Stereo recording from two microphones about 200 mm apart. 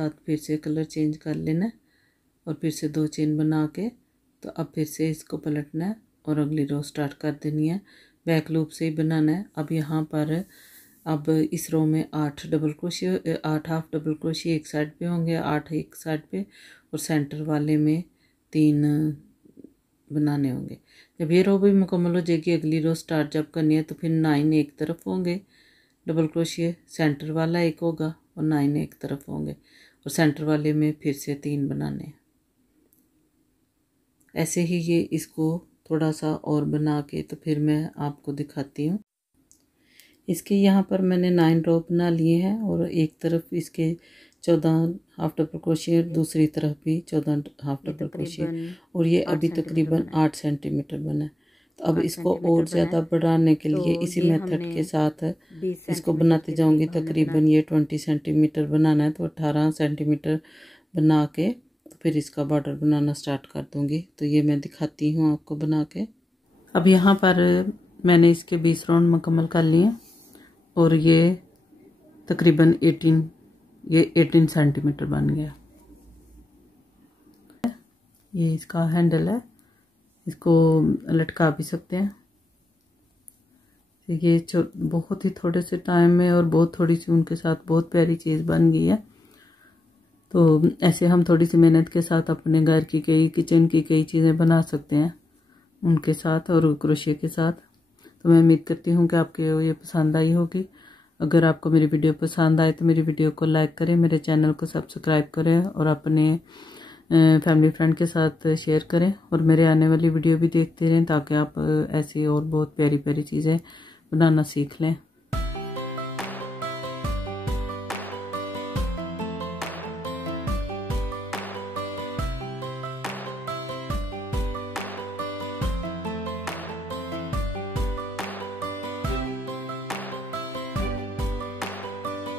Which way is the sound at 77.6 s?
Centre (ahead or behind).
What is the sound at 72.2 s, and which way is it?
Speech, 20° left (ahead or behind).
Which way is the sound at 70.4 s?
20° left (ahead or behind).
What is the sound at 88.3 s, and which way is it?
Speech, 20° left (ahead or behind).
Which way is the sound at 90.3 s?
20° left (ahead or behind).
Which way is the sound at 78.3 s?
20° left (ahead or behind).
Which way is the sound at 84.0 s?
20° left (ahead or behind).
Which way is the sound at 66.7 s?
20° left (ahead or behind).